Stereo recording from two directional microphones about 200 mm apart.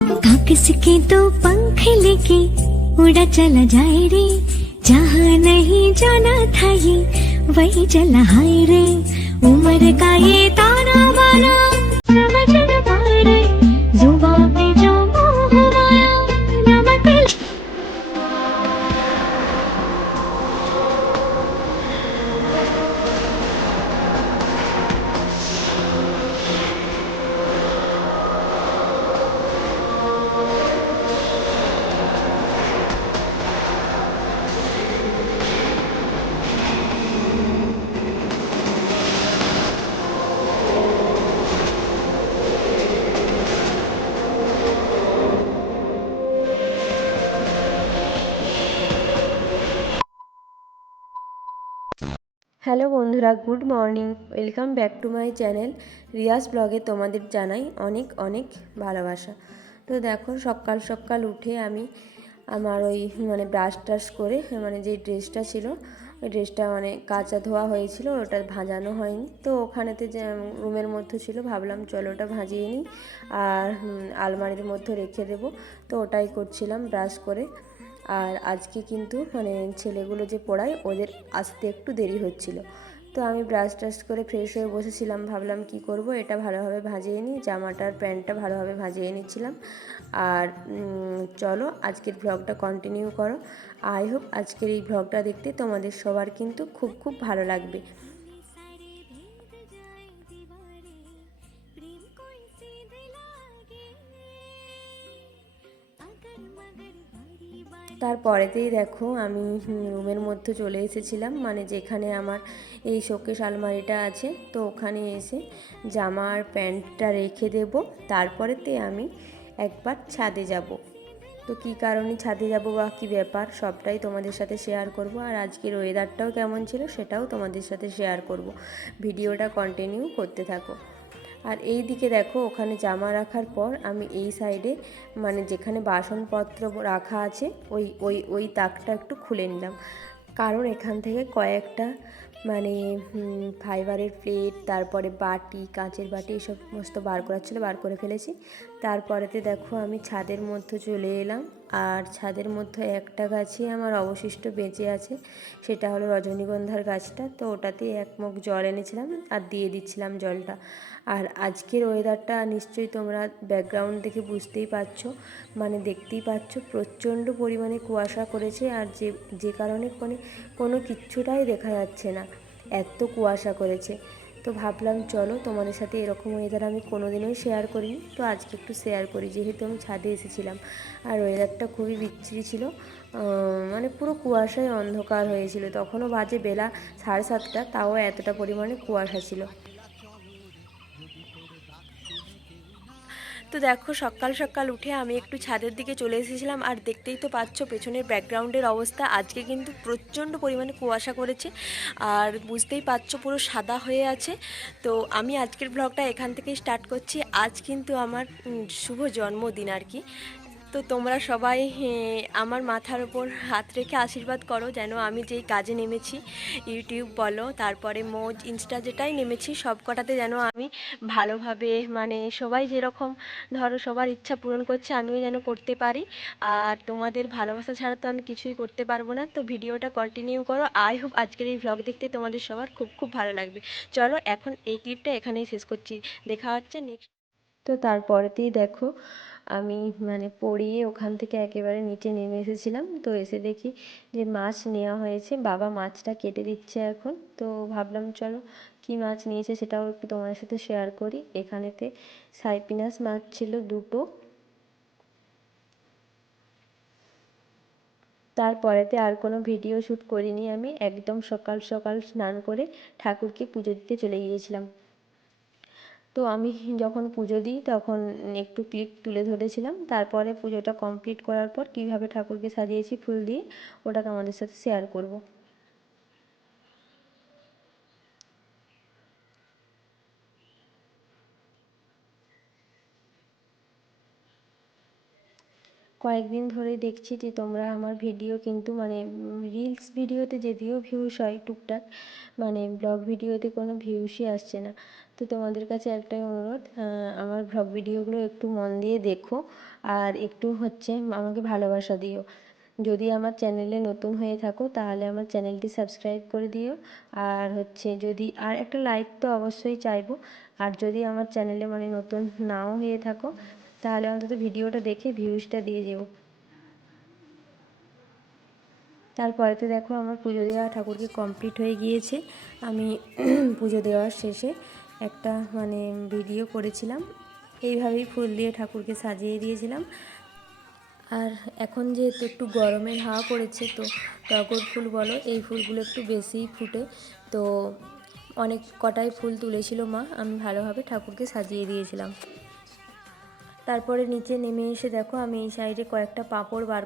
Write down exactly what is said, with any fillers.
किसके तो पंख लेके उड़ा चला जाए रे, जहाँ नहीं जाना था ये वही चला हाय रे। उम्र का ये ताना बाना समझ न पाए रे, जुबान पे जो मोह माया नमक। হ্যালো বন্ধুরা, good morning, welcome back to my channel Riaz ব্লগে তোমাদের জানাই অনেক অনেক ভালোবাসা। তো দেখো সকাল সকাল উঠে আমি আমার ওই মানে ব্রাশ ট্রাশ করে মানে যে ড্রেসটা ছিল ওই ড্রেসটা মানে কাচা ধোয়া হয়েছিল, ওটা ভাজানো হয়নি। তো ওখানেতে যে রুমের মধ্যে ছিল, ভাবলাম চলো ওটা ভাজিয়ে নিই আর আলমারির মধ্যে রেখে দেবো। তো ওটাই করছিলাম ব্রাশ করে। আর আজকে কিন্তু মানে ছেলেগুলো যে পড়ায় ওদের আসতে একটু দেরি হচ্ছিল। তো আমি ব্রাশ ট্রাশ করে ফ্রেশ হয়ে বসেছিলাম, ভাবলাম কি করব, এটা ভালোভাবে ভাজিয়ে নিই, জামাটার প্যান্টটা ভালোভাবে ভাজিয়ে নিচ্ছিলাম। আর চলো আজকের ব্লগটা কন্টিনিউ করো। আই হোপ আজকের এই ব্লগটা দেখতে তোমাদের সবার কিন্তু খুব খুব ভালো লাগবে। তারপরেতেই দেখো আমি রুমের মধ্যে চলে এসেছিলাম, মানে যেখানে আমার এই শোকেস আলমারিটা আছে। তো ওখানে এসে জামা আর প্যান্টটা রেখে দেব, তারপরেতে আমি একবার ছাদে যাব। তো কী কারণে ছাদে যাব বা কী ব্যাপার সবটাই তোমাদের সাথে শেয়ার করব। আর আজকের ওয়েদারটাও কেমন ছিল সেটাও তোমাদের সাথে শেয়ার করব। ভিডিওটা কন্টিনিউ করতে থাকো। আর এই দিকে দেখো ওখানে জামা রাখার পর আমি এই সাইডে মানে যেখানে বাসনপত্র রাখা আছে ওই ওই ওই তাকটা একটু খুলে নিলাম, কারণ এখান থেকে কয়েকটা মানে ফাইবারের প্লেট, তারপরে বাটি, কাঁচের বাটি, এই সমস্ত বার করার ছিল, বার করে ফেলেছি। তারপরেতে দেখো আমি ছাদের মধ্যে চলে এলাম। আর ছাদের মধ্যে একটা গাছই আমার অবশিষ্ট বেঁচে আছে, সেটা হলো রজনীগন্ধার গাছটা। তো ওটাতে এক মুখ জল এনেছিলাম আর দিয়ে দিচ্ছিলাম জলটা। আর আজকের ওয়েদারটা নিশ্চয়ই তোমরা ব্যাকগ্রাউন্ড দেখে বুঝতেই পারছো, মানে দেখতেই পাচ্ছ প্রচণ্ড পরিমাণে কুয়াশা করেছে। আর যে যে কারণে কোনো কোনো কিচ্ছুটাই দেখা যাচ্ছে না, এত কুয়াশা করেছে। তো ভাবলাম চলো তোমাদের সাথে এরকম ওয়েদার আমি কোনোদিনই শেয়ার করিনি, তো আজকে একটু শেয়ার করি, যেহেতু আমি ছাদে এসেছিলাম। আর ওয়েদারটা খুবই বিচ্ছিরি ছিল, মানে পুরো কুয়াশায় অন্ধকার হয়েছিল। তখনও বাজে বেলা সাড়ে সাতটা, তাও এতটা পরিমাণে কুয়াশা ছিল। তো দেখো সকাল সকাল উঠে আমি একটু ছাদের দিকে চলে এসেছিলাম, আর দেখতেই তো পাচ্ছ পেছনের ব্যাকগ্রাউন্ডের অবস্থা। আজকে কিন্তু প্রচণ্ড পরিমাণে কুয়াশা করেছে, আর বুঝতেই পারছো পুরো সাদা হয়ে আছে। তো আমি আজকের ব্লগটা এখান থেকেই স্টার্ট করছি। আজ কিন্তু আমার শুভ জন্মদিন আর কি। তো তোমরা সবাই আমার মাথার ওপর হাত রেখে আশীর্বাদ করো যেন আমি যেই কাজে নেমেছি, ইউটিউব বলো, তারপরে মোজ, ইনস্টা, যেটাই নেমেছি সব কটাতে যেন আমি ভালোভাবে, মানে সবাই যেরকম ধরো সবার ইচ্ছা পূরণ করছে আমিও যেন করতে পারি। আর তোমাদের ভালোবাসা ছাড়া তো আমি কিছুই করতে পারবো না। তো ভিডিওটা কন্টিনিউ করো। আই হোপ আজকের এই ভ্লগ দেখতে তোমাদের সবার খুব খুব ভালো লাগবে। চলো এখন এই ক্লিপটা এখানেই শেষ করছি, দেখা হচ্ছে নেক্সট। তো তারপরেতেই দেখো আমি মানে পড়িয়ে ওখান থেকে একেবারে নিচে নেমে এসেছিলাম। তো এসে দেখি যে মাছ নেওয়া হয়েছে, বাবা মাছটা কেটে দিচ্ছে এখন। তো ভাবলাম চলো কী মাছ নিয়েছে সেটাও একটু তোমাদের সাথে শেয়ার করি। এখানেতে সাইপিনাস মাছ ছিল দুটো, তারপরেতে আর কোনো ভিডিও শ্যুট করিনি আমি, একদম সকাল সকাল স্নান করে ঠাকুরকে পুজো দিতে চলে গিয়েছিলাম। তো আমি যখন পুজো দিই তখন একটু ক্লিপ তুলে ধরেছিলাম, তারপরে পুজোটা কমপ্লিট করার পর কীভাবে ঠাকুরকে সাজিয়েছি ফুল দিয়ে ওটাকে আমাদের সাথে শেয়ার করব। কয়েকদিন ধরে দেখছি যে তোমরা আমার ভিডিও কিন্তু মানে রিলস ভিডিওতে যদিও ভিউস হয় টুকটাক, মানে ব্লগ ভিডিওতে কোনো ভিউসই আসছে না। তো তোমাদের কাছে একটাই অনুরোধ, আমার ব্লগ ভিডিওগুলো একটু মন দিয়ে দেখো আর একটু হচ্ছে আমাকে ভালোবাসা দিও। যদি আমার চ্যানেলে নতুন হয়ে থাকো তাহলে আমার চ্যানেলটি সাবস্ক্রাইব করে দিও, আর হচ্ছে যদি আর একটা লাইক তো অবশ্যই চাইবো। আর যদি আমার চ্যানেলে মানে নতুন নাও হয়ে থাকো তাহলে অন্তত ভিডিওটা দেখে ভিউজটা দিয়ে যেও। তারপরেতে দেখো আমার পুজো দেওয়া ঠাকুরকে কমপ্লিট হয়ে গিয়েছে। আমি পুজো দেওয়ার শেষে একটা মানে ভিডিও করেছিলাম, এইভাবেই ফুল দিয়ে ঠাকুরকে সাজিয়ে দিয়েছিলাম। আর এখন যেহেতু একটু গরমের হাওয়া পড়েছে, তো টগর ফুল বলো এই ফুলগুলো একটু বেশিই ফুটে, তো অনেক কটাই ফুল তুলেছিল মা, আমি ভালোভাবে ঠাকুরকে সাজিয়ে দিয়েছিলাম। তারপরে নিচে নেমে এসে দেখো আমি এই সাইডে কয়েকটা পাঁপড় বার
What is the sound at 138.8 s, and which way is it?
A woman's voice, 15° right (ahead or behind).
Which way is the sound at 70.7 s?
15° right (ahead or behind).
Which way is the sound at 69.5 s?
15° right (ahead or behind).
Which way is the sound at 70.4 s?
5° right (ahead or behind).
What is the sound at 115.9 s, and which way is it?
A woman's voice, 15° right (ahead or behind).